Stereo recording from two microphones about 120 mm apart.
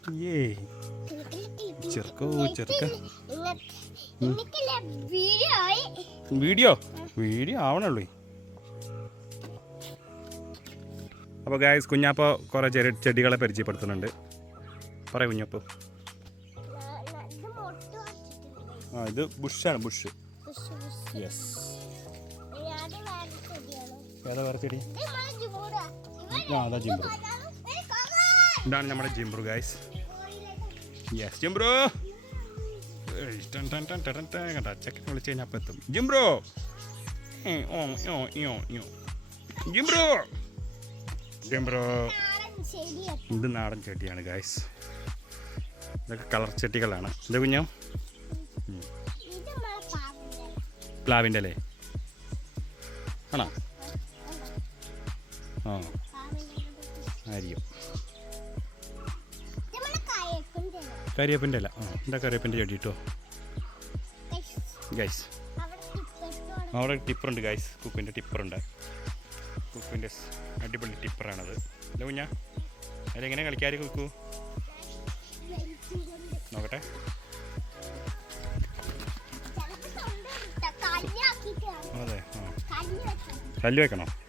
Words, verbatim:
Yeay. Cerko, cerka. Video video ആവണുള്ളൂ. അപ്പോൾ guys, കുഞ്ഞാപ്പോ കുറേ ചെറിയ ചെടികളെ പരിചയപ്പെടുത്തുന്നുണ്ട്. പറയൂ കുഞ്ഞാപ്പോ. ആ ഇത് ബുഷാണ്, ബുഷ്. യെസ്. ഏതാ വേറെ ചെടി? ആ അതാ ജിംബ്രു. ഇതാണ് നമ്മുടെ ജിംബ്രു ഗായ്സ്. യെസ് ജിംബ്രു. ചെക്കനെ വിളിച്ച് കഴിഞ്ഞാൽ അപ്പം എത്തും. ജിംബ്രു ജിംബ്രു ജിംബ്രു. ഇത് നാടൻ ചെടിയാണ് ഗായ്സ്. ഇതൊക്കെ കളർ ചെടികളാണ്. എന്താ കുഞ്ഞോ? പ്ലാവിൻ്റെ അല്ലേ? ആണോ? ആ ആയിരിക്കും. കരിവേപ്പിൻ്റെ അല്ല. ആ എന്താ കരിവേപ്പിൻ്റെ ചെടി കേട്ടോ ഗൈസ്. അവിടെ ടിപ്പറുണ്ട് ഗൈസ്. കുക്കിൻ്റെ ടിപ്പറുണ്ട്. കുക്കിൻ്റെ അടിപൊളി ടിപ്പറാണത്. അല്ല കുഞ്ഞാ, അതെങ്ങനെ കളിക്കാറ് കുക്കു? നോക്കട്ടെ. അതെ. ആ കല്ല് വെക്കണോ?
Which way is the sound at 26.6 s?
90° left.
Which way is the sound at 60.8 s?
5° right (ahead or behind).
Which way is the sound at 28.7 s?
25° left (ahead or behind).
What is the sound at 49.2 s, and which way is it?
Music, 10° left (ahead or behind).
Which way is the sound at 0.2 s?
35° left (ahead or behind).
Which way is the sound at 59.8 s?
20° left (ahead or behind).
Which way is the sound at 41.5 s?
30° left (ahead or behind).